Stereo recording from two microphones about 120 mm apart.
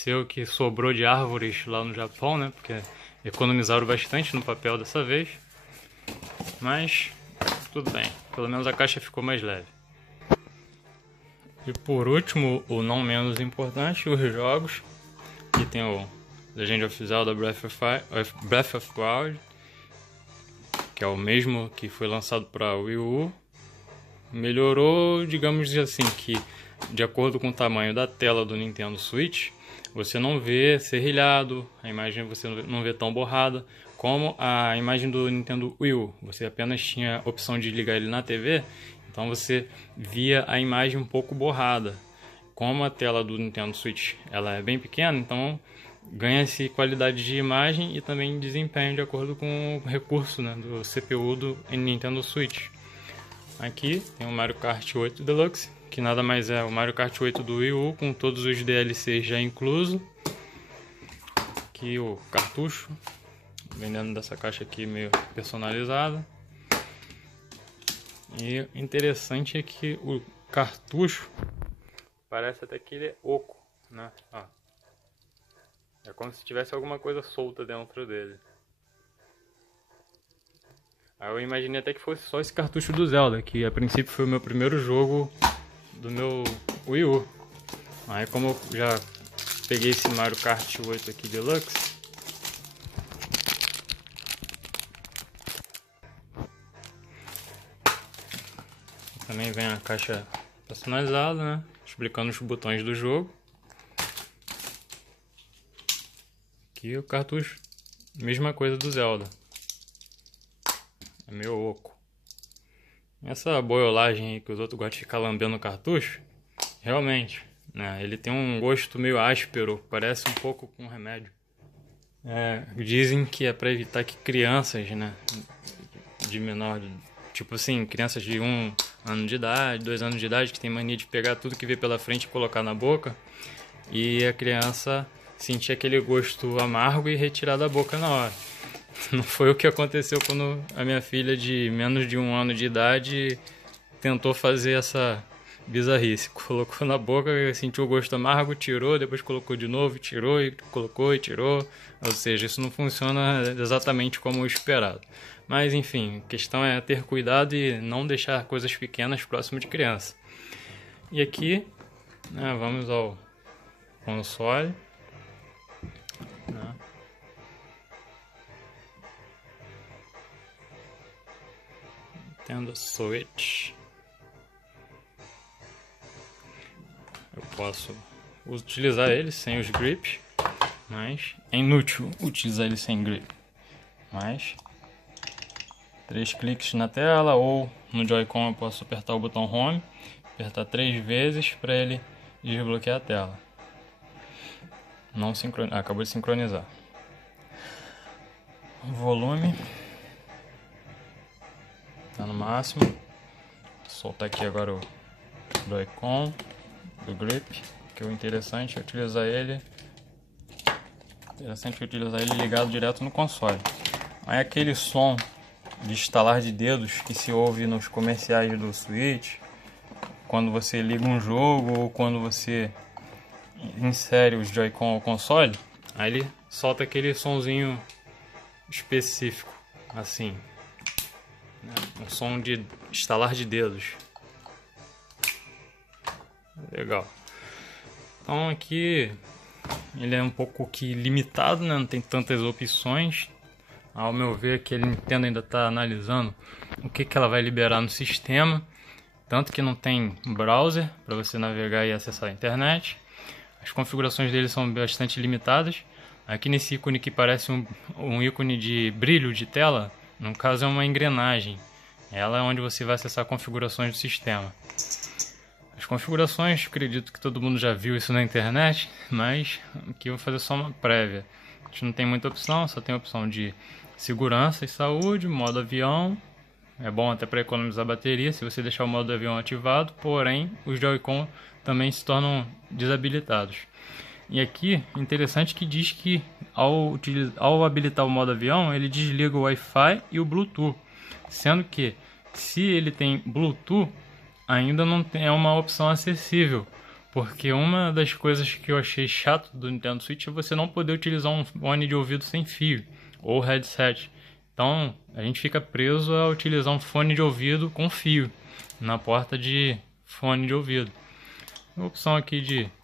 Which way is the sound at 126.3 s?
10° left (ahead or behind).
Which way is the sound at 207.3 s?
10° left (ahead or behind).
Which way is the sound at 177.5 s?
Centre (ahead or behind).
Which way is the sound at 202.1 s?
5° left (ahead or behind).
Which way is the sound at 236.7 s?
Centre (ahead or behind).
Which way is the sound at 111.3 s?
10° left (ahead or behind).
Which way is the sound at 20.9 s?
Centre (ahead or behind).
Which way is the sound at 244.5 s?
15° right (ahead or behind).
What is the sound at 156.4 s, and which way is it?
Speech, 5° left (ahead or behind).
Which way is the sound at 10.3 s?
Centre (ahead or behind).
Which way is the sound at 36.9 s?
5° left (ahead or behind).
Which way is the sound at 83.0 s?
5° left (ahead or behind).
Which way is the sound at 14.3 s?
5° left (ahead or behind).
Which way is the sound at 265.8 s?
5° right (ahead or behind).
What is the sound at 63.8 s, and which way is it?
Speech, 5° left (ahead or behind).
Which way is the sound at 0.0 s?
10° right (ahead or behind).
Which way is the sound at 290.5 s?
10° right (ahead or behind).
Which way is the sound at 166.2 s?
5° left (ahead or behind).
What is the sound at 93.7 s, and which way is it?
Crumpling, 15° left (ahead or behind).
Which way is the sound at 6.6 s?
5° right (ahead or behind).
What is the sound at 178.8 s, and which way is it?
Speech, 5° left (ahead or behind).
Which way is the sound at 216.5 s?
45° right (ahead or behind).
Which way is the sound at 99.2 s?
10° left (ahead or behind).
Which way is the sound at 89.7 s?
10° left (ahead or behind).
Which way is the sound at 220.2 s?
5° right (ahead or behind).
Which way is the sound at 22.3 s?
Centre (ahead or behind).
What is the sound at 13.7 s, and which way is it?
Speech, 20° right (ahead or behind).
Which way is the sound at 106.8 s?
10° left (ahead or behind).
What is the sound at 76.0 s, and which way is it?
Speech, 15° right (ahead or behind).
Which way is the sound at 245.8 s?
10° right (ahead or behind).